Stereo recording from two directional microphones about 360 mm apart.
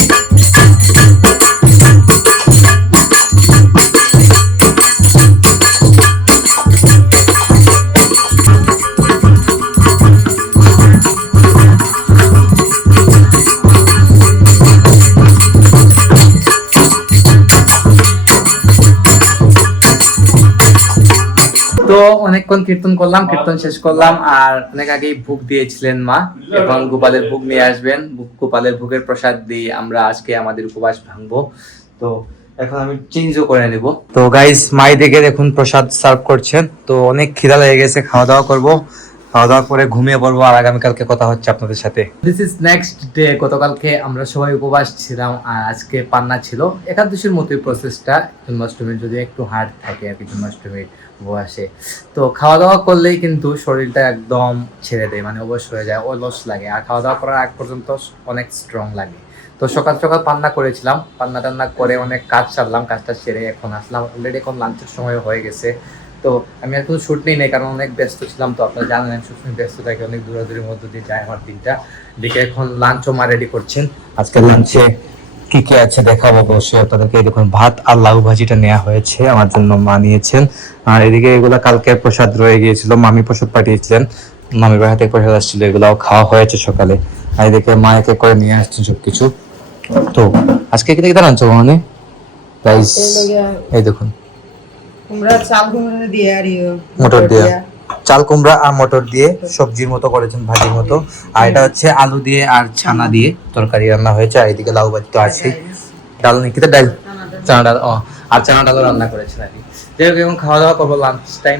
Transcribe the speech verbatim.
তো অনেকক্ষণ কীর্তন করলাম, কীর্তন শেষ করলাম, আর অনেক আগেই ভোগ দিয়েছিলেন মা। এখন গোপালের ভোগ নিয়ে আসবেন, গোপালের ভোগের প্রসাদ দিয়ে আমরা আজকে আমাদের উপবাস ভাঙবো। তো এখন আমি চেঞ্জও করে নেব। তো গাইস, মাই দেখে দেখুন প্রসাদ সার্ভ করছেন। তো অনেক খিদা লেগে গেছে, খাওয়া দাওয়া করবো, খাওয়া দাওয়া করে ঘুমিয়ে পড়বো, আর আগামীকালকে কথা হচ্ছে আপনাদের সাথে। This is next day. গতকালকে আমরা সবাই উপবাস ছিলাম, আর আজকে পান্না ছিল। একাদশীর মতোই প্রসেসটা, জন্মাষ্টমীর যদি একটু হার্ড থাকে আর কি জন্মাষ্টমীর উপবাসে। তো খাওয়া দাওয়া করলেই কিন্তু শরীরটা একদম ছেড়ে দেয়, মানে অবশ হয়ে যায়, অলস লাগে, আর খাওয়া দাওয়া করার আগ পর্যন্ত অনেক স্ট্রং লাগে। তো সকাল সকাল পান্না করেছিলাম, পান্না টান্না করে অনেক কাজ সারলাম, কাজটা সেরে এখন আসলাম। অলরেডি এখন লাঞ্চের সময় হয়ে গেছে। তো আমি আর কোনো শ্যুট নেই নাই, কারণ অনেক ব্যস্ত ছিলাম। তো আপনারা জানেন সবসময় ব্যস্ত থাকে, অনেক দূরাদূরের মধ্যে দিয়ে যায় আমার দিনটা। দেখে এখন লাঞ্চও মা রেডি করছেন। আজকে লাঞ্চে কি কি আছে দেখাবো অবশ্যই আপনাদেরকে। দেখুন, ভাত আর লাউ ভাজিটা নেওয়া হয়েছে, আমার জন্য মা নিয়েছেন। আর এদিকে এগুলো কালকের প্রসাদ রয়ে গিয়েছিল, মামি প্রসাদ পাঠিয়েছিলেন, মামির বাড়ি থেকে প্রসাদ আসছিল, এগুলাও খাওয়া হয়েছে সকালে। আর এদিকে মা একে করে নিয়ে আসছেন সবকিছু। তো আজকে কি দেখতে রাখছো মানে গাইস, এই দেখুন কুমড়া, চাল কুমড়া দিয়ে আর মটর দিয়ে, চাল কুমড়া আর মটর দিয়ে সবজির মতো করেছেন, ভাজির মতো। আর এটা হচ্ছে আলু দিয়ে আর ছানা দিয়ে তরকারি রান্না হয়েছে। আর এদিকে লাউ ভাজি তো আছে, ডাল নেই কিতা ডাল, চানা ডাল, ও আর চানা ডালও রান্না করেছেন আর কি। যাই হোক, এখন খাওয়া দাওয়া করবো, লাঞ্চ টাইম।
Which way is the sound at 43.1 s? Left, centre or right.
Centre.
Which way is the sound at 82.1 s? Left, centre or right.
Centre.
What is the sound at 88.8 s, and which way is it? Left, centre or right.
Speech, right.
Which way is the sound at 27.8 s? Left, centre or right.
Centre.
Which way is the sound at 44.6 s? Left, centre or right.
Centre.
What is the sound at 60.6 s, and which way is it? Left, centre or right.
Speech, centre.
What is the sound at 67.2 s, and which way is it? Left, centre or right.
Speech, centre.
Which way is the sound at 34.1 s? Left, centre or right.
Centre.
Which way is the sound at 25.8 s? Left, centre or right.
Centre.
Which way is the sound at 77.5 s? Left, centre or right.
Centre.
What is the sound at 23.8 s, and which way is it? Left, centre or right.
Speech, centre.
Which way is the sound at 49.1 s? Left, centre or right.
Centre.